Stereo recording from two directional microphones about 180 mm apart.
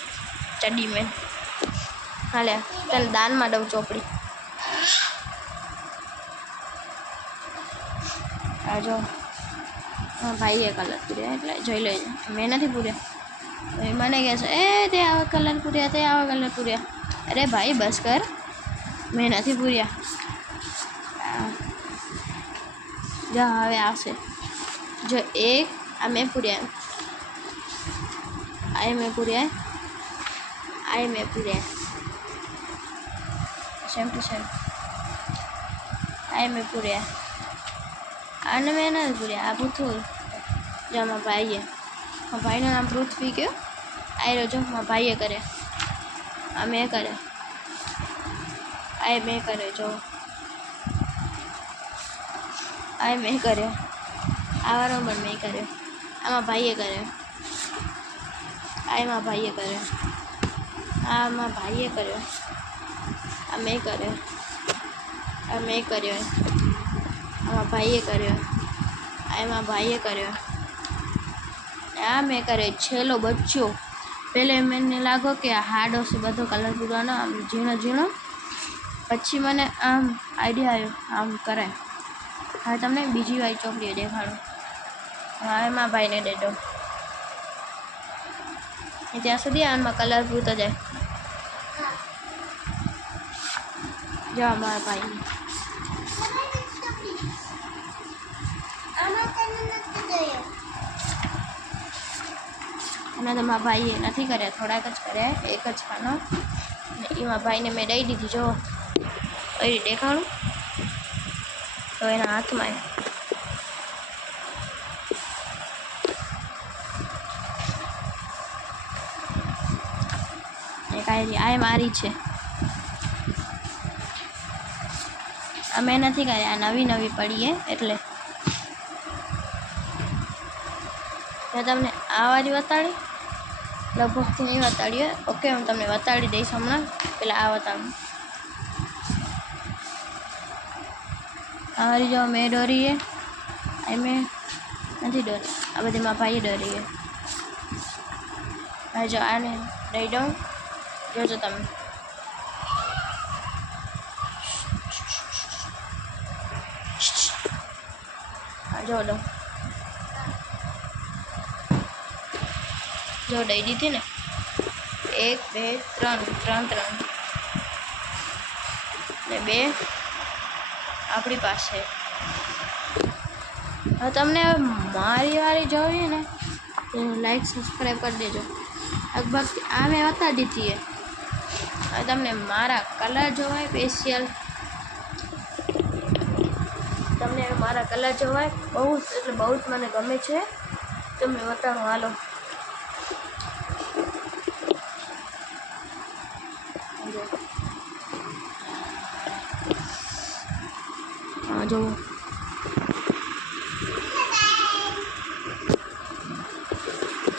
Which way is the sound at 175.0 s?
10° right (ahead or behind).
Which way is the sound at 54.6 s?
Centre (ahead or behind).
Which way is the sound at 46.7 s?
5° right (ahead or behind).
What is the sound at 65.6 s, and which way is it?
Speech, centre (ahead or behind).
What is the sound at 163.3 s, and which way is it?
A woman's voice, centre (ahead or behind).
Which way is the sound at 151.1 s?
5° right (ahead or behind).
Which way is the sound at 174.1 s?
Centre (ahead or behind).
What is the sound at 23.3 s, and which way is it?
A woman's voice, 10° left (ahead or behind).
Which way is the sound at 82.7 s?
10° right (ahead or behind).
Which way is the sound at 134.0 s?
20° right (ahead or behind).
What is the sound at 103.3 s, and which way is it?
Speech, 10° right (ahead or behind).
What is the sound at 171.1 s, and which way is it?
A woman's voice, 5° right (ahead or behind).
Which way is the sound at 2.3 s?
5° right (ahead or behind).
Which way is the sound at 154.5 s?
5° right (ahead or behind).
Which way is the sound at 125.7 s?
10° right (ahead or behind).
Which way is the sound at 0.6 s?
Centre (ahead or behind).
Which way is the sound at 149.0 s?
Centre (ahead or behind).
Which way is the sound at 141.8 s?
20° left (ahead or behind).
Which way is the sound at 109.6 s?
5° left (ahead or behind).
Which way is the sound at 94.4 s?
10° left (ahead or behind).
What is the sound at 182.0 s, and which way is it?
A woman's voice, 5° right (ahead or behind).